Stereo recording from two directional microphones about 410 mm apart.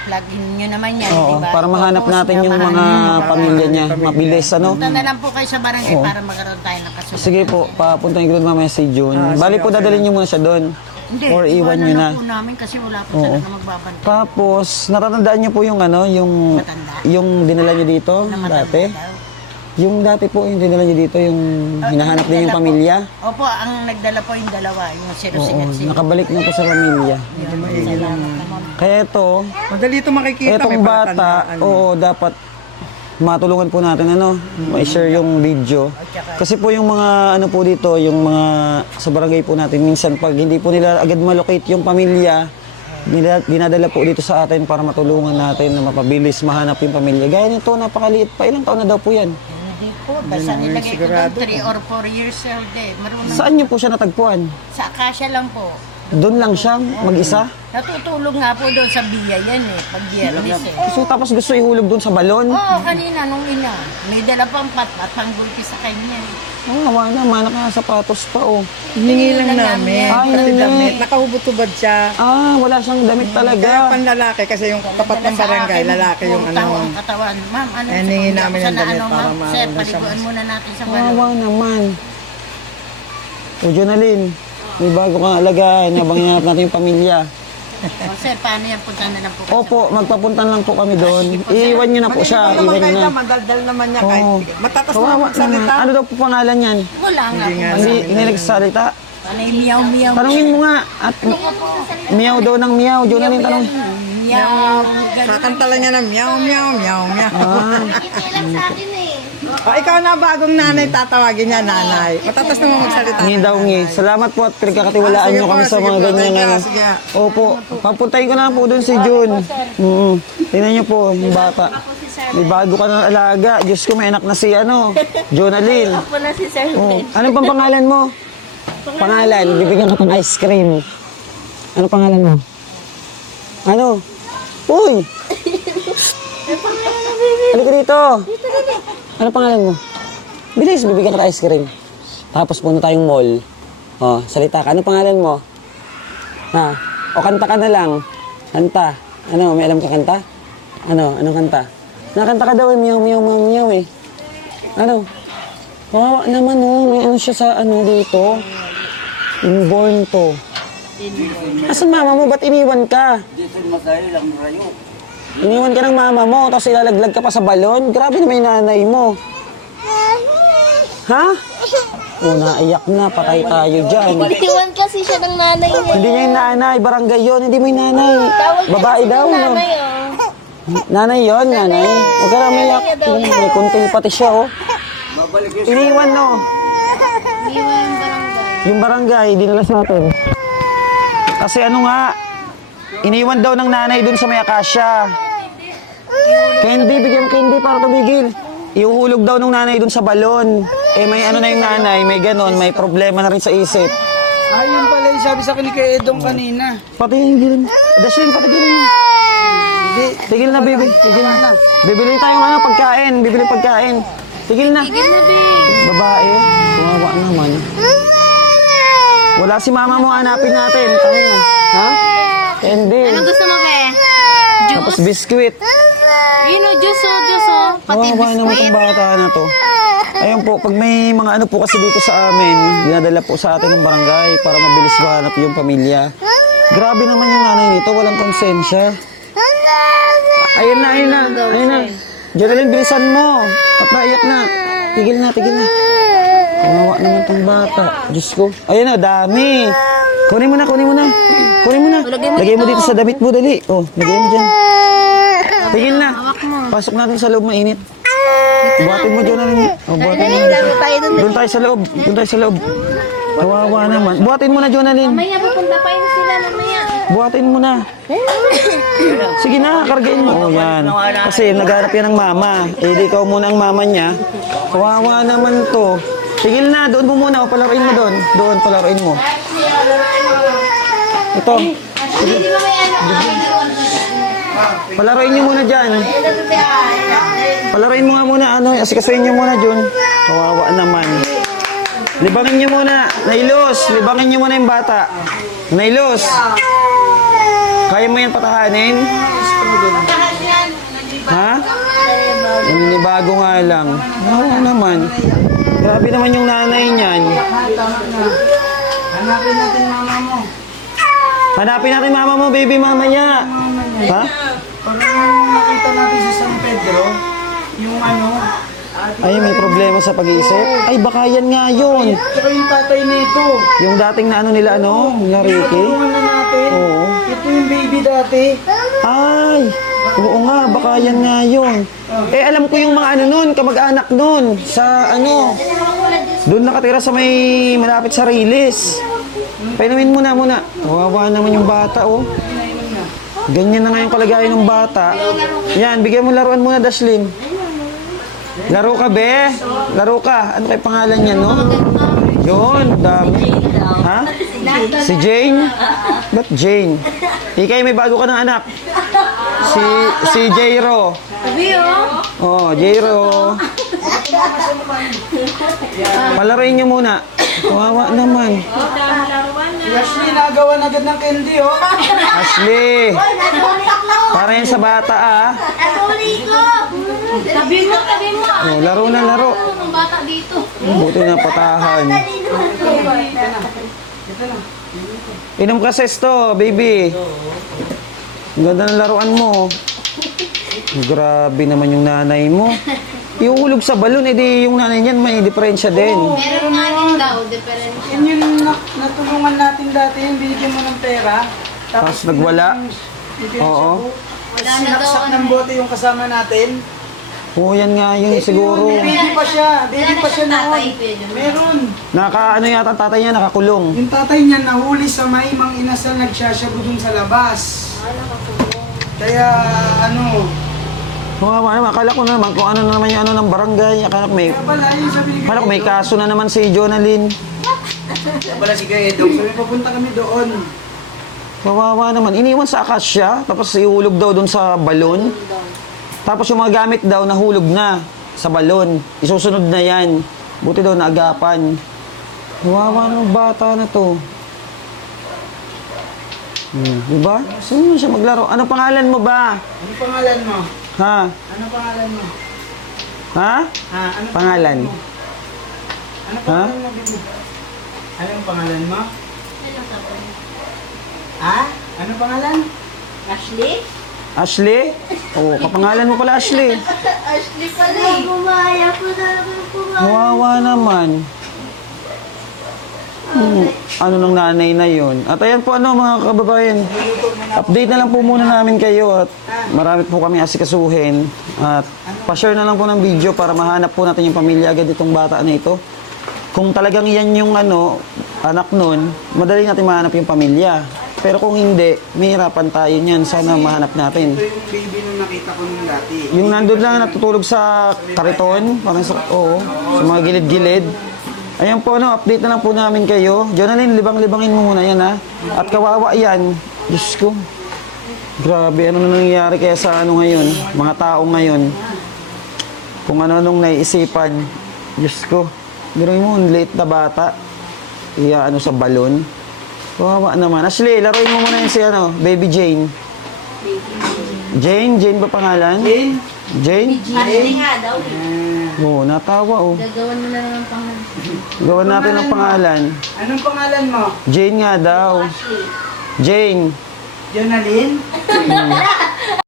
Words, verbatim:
Lagin nyo naman yan, Oo, diba? Para mahanap Focus natin yung mga pamilya niya. Mabilis, ano? Punta na lang po kayo sa barangay Oo. para magkaroon tayo ng kasunod. Sige po, papuntahin ko doon mamaya si June. Ah, Bali po, dadalhin nyo muna siya doon. Hindi, or iwan nyo na. Po namin kasi wala po Oo. talaga magbabantay. Tapos, natatandaan nyo po yung ano, yung Matanda? yung dinala nyo dito dati? Daw. Yung dati po, yung dinala nyo dito, yung uh, hinahanap din yung pamilya? Po. Opo, ang nagdala po yung dalawa, yung sinusingat-singat. Nakabalik na po sa pamilya. Kaya ito, madali ito makikita. Itong bata, oo, dapat matulungan po natin, ano, ma-share yung video. Kasi po yung mga, ano po dito, yung mga sa barangay po natin, minsan pag hindi po nila agad malocate yung pamilya, dinadala po dito sa atin para matulungan natin na mapabilis mahanap yung pamilya. Gaya nito, napakaliit pa. Ilang taon na daw po yan? Hindi po. Basta nilagay ko doon three or four years old eh. Marunong Saan niyo po siya natagpuan? Sa Acacia lang po. Doon lang siya? Mag-isa? Natutulog nga po doon sa biya yan eh. Pag biyernes eh. So tapos gusto ihulog doon sa balon? Oo, kanina nung ina. May dala pang patpat, panggulpi sa kanya eh. Oo, oh, wala. Manak na sapatos pa oh. Hiningi lang namin. Ah, pati damit. Nakahubot-hubad siya. Ah, wala siyang damit talaga. Kaya panlalaki kasi yung tapat ng barangay, lalaki yung ano. Katawan. Ma'am, ano? Hiningi namin ang damit para maano. Sir, paliguan muna natin sa balon. Wawa naman. O, Jonalyn, may bago kang alagaan. Habang hinahap natin yung pamilya. O, sir, paano yan? Punta na lang po. Opo, magpapuntan lang po kami doon. Iiwan nyo na po siya. Iiwan nyo na. Madaldal naman niya kahit. Matatas na magsalita. Ano daw po pangalan yan? Wala nga po. Hindi nagsasalita. Ano yung miyaw, miyaw. Tanungin mo nga. At miyaw daw ng miyaw. Jonalyn, tanong. Miyaw. Kakanta lang niya ng miyaw, miyaw, miyaw, miyaw. Hindi lang sa atin eh. O, ikaw na bagong nanay, tatawagin niya nanay. Matatas naman magsalita. Ngi daw ngi. Salamat po at pinagkakatiwalaan niyo kami sa mga ganyan. Ano. Opo, papuntahin ko na po doon si June. Mm-hmm. Tingnan niyo po, yung bata. May bago ka ng alaga. Diyos ko, may anak na si ano, Jonalyn. Ako na si Sir. Oh. Anong pang pangalan mo? Pangalan, bibigyan ka pang ice cream. Ano pangalan mo? Ano? Uy! Ano ka dito? Ano pangalan mo? Bilis, bibigyan ka ice cream. Tapos punta tayong mall. Oh, salita ka. Ano pangalan mo? Ha? O kanta ka na lang. Kanta. Ano, may alam ka kanta? Ano, anong kanta? Nakanta ka daw eh, miyaw, miyaw, miyaw, miyaw eh. Ano? Kawawa naman oh, may ano siya sa ano dito. Inborn to. Asan mama mo? Ba't iniwan ka? Iniwan ka ng mama mo, tapos ilalaglag ka pa sa balon? Grabe na may nanay mo. Ha? O, naiyak na. Patay tayo dyan. Iniwan kasi siya ng nanay niya. Hindi niya yung nanay. Barangay yun. Hindi mo yung nanay. Babae daw. Nanay yun. Nanay yun, nanay. Huwag ka lang mayak. May kunting pati siya, oh. Iniwan, no? Iniwan yung barangay. Yung barangay, dinala sa atin. Kasi ano nga, iniwan daw ng nanay dun sa may Acacia. Candy, bigyan candy para tumigil. Iuhulog daw ng nanay dun sa balon. Eh may ano na yung nanay, may ganon, may problema na rin sa isip. Ayun pala yung sabi sa akin ni Kay Edong kanina. Patigilin. Dashin, patigilin mo. Tigil na, baby. Tigil na. Bibili tayong ano, pagkain. Bibili pagkain. Tigil na. Tigil na, baby. Babae. Kumawa naman. Wala si mama mo, hanapin natin. Tama niya. Ha? Candy. Anong gusto mo, be? Juice? Tapos biskuit. Yun o, juice o, juice o. Pati biskuit. Naman itong bata na to. Ayun po, pag may mga ano po kasi dito sa amin, dinadala po sa atin ng barangay para mabilis mahanap yung pamilya. Grabe naman yung nanay nito, walang konsensya. Ayun na, ayun na, ayun na. Jonalyn, bilisan mo. At naiyak na. Tigil na, tigil na. Kawawa naman itong bata. Diyos ko. Ayun na, dami. Kunin mo na, kunin mo na. Kunin mo na. Lagay mo dito sa damit mo, dali. Oh, lagay mo dyan. Tigil na. Pasok natin sa loob, mainit. Buhatin mo, Jonalyn. Oh, buhatin mo. Doon tayo sa loob. Doon tayo sa loob. Kawawa naman. Buhatin mo na, Jonalyn. Mamaya, pupunta pa yun sila, mamaya. Buhatin mo na. Sige na, kargain mo. Oh, yan. Kasi nagharap yan ng mama. Eh, di ikaw muna ang mama niya. Kawawa naman to. Tigil na, doon mo muna. Palaruin mo doon. Doon, palaruin mo. Ito. Palaruin nyo muna dyan. Palaruin mo nga muna. Ano, asikasuin nyo muna dyan. Kawawa naman. Libangin nyo muna. Nailos. Libangin nyo muna yung bata. Nailos. Kaya mo yan patahanin? Ha? Bago nga lang. Oo naman. Grabe naman yung nanay niyan. Hanapin natin mama mo. Hanapin natin mama mo, baby mama niya. Ha? Pag nakita natin sa San Pedro, yung ano... Ay, may problema sa pag-iisip? Ay, baka yan nga yun. Tsaka yung tatay nito. Yung dating na ano nila, ano? Yung Ricky? Yung na natin. Oo. Ito yung baby dati. Ay, oo nga, baka yan nga yun. Eh, alam ko yung mga ano nun, kamag-anak nun. Sa ano, doon nakatira sa may malapit sa Riles. Painumin muna muna. Kawawa naman yung bata, oh. Ganyan na nga yung kalagayan ng bata. Yan, bigyan mo laruan muna, Dashlyn. Laro ka, be? Laro ka. Ano kayo pangalan niya, no? Yun, dami. Ha? Si Jane? Ba't Jane? Ikay, may bago ka ng anak. Si si Jairo. Oh, Jairo. Palaruin niyo muna. Kawawa naman. Ashley, nagawan agad ng candy, oh. Ashley. Para yan sa bata, ah. Natuli ko. Tabi mo, tabi mo. Oh, laro na, laro. Ang bata dito. Buti na patahan. Inom ka sesto, baby. Ang ganda ng laruan mo. Grabe naman yung nanay mo. Yung hulog sa balon, edi yung nanay niyan may diferensya din. Meron nga din daw, diferensya. Yan yung natulungan natin dati, yung binigyan mo ng pera. Tapos nagwala. Oo. Sinaksak ng bote yung kasama natin. Oo, yan nga yun siguro. Baby pa siya, baby pa siya noon. Meron. Naka, ano yata tatay niya, nakakulong. Yung tatay niya nahuli sa may mang inasal, nagsasyago dun sa labas. Ah, nakakulong. Kaya, ano... Kawawa naman, akala ko naman kung ano naman yung ano ng barangay. Akala ko may, akala ko may kaso na naman si Jonalyn. Wala si Kuya Edong, sabi papunta kami doon. Kawawa naman, iniwan sa akasya, tapos ihulog daw doon sa balon. Tapos yung mga gamit daw nahulog na sa balon. Isusunod na yan. Buti daw naagapan. Kawawa ng bata na to. Hmm, diba? Sino siya maglaro? Ano pangalan mo ba? Ano pangalan mo? Ha? Ano pangalan mo? Ha? Ha? Ano pangalan? Mo? Ano pangalan mo, baby? Ano pangalan mo? Ha? Ano pangalan? Ashley? Ashley? Oo, kapangalan mo pala, Ashley. Ashley pala eh. Gumaya po na naman. Kawawa naman. Hmm, ano ng nanay na yun. At ayan po ano mga kababayan, update na lang po muna namin kayo at marami po kami asikasuhin at pa-share na lang po ng video para mahanap po natin yung pamilya agad itong bata na ito. Kung talagang yan yung ano, anak nun, madali natin mahanap yung pamilya. Pero kung hindi, mahirapan tayo niyan. Sana mahanap natin. Ito yung baby nung nakita ko nung dati. Yung nandun lang natutulog sa kariton, parang sa, oo, sa mga gilid-gilid. Ayan po, no, update na lang po namin kayo. Jonalyn, libang-libangin mo muna yan, ha? At kawawa yan. Diyos ko. Grabe, ano na nangyayari kaya sa ano ngayon? Mga tao ngayon. Kung ano-anong naiisipan. Diyos ko. Biruin mo, late na bata. Iya, ano sa balon. Kawawa naman. Ashley, laruin mo muna yun si, ano, Baby Jane. Jane? Jane ba pangalan? Jane? Jane? Ashley nga daw. Oo, oh, natawa, oh. Gagawan mo na lang ang pangalan. Gawan natin ang pangalan. Anong pangalan mo? Jane nga daw. Jane. Jonalyn? Hmm.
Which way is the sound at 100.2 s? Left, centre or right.
Left.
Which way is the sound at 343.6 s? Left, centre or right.
Left.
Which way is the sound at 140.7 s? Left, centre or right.
Centre.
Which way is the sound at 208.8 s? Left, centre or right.
Right.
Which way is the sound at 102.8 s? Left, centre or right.
Left.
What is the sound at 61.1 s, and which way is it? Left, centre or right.
Speech, left.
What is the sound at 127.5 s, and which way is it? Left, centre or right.
Speech, centre.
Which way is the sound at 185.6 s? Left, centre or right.
Right.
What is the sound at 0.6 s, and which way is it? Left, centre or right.
A woman's voice, right.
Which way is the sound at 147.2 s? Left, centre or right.
Centre.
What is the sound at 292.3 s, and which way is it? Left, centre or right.
A man's voice, centre.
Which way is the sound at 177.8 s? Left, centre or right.
Centre.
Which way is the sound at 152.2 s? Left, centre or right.
Left.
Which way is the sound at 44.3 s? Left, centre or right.
Left.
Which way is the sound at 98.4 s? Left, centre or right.
Left.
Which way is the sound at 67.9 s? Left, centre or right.
Left.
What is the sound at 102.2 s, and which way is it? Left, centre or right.
Speech, left.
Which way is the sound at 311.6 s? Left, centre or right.
Left.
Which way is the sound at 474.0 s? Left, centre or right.
Left.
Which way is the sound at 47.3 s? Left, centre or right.
Left.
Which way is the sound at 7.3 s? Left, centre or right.
Left.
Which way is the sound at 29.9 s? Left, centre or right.
Right.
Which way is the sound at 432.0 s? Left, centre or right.
Left.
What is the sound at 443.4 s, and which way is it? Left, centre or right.
Speech, left.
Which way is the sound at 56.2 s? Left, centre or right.
Left.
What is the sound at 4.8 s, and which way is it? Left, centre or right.
Speech, right.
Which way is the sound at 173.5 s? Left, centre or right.
Left.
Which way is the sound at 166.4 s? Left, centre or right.
Left.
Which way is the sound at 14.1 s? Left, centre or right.
Left.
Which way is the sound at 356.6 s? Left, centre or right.
Left.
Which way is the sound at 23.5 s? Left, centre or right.
Right.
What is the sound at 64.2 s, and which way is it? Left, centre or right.
A woman's voice, right.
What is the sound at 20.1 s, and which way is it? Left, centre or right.
Speech, left.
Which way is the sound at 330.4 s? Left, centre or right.
Centre.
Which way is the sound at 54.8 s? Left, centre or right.
Right.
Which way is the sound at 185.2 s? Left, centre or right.
Right.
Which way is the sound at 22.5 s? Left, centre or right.
Left.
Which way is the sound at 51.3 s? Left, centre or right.
Right.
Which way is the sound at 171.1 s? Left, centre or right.
Left.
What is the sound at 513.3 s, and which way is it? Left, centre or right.
A man's voice, left.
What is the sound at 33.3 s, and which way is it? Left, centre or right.
Speech, left.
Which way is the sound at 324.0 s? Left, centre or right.
Left.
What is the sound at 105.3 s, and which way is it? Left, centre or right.
Speech, right.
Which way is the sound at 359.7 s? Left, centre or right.
Left.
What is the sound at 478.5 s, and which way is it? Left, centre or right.
Speech, left.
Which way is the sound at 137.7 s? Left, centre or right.
Centre.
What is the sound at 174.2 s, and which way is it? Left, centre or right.
Speech, centre.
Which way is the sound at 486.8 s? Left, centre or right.
Left.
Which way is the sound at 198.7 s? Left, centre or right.
Left.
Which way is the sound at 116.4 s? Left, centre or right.
Right.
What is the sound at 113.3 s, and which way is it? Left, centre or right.
Speech, left.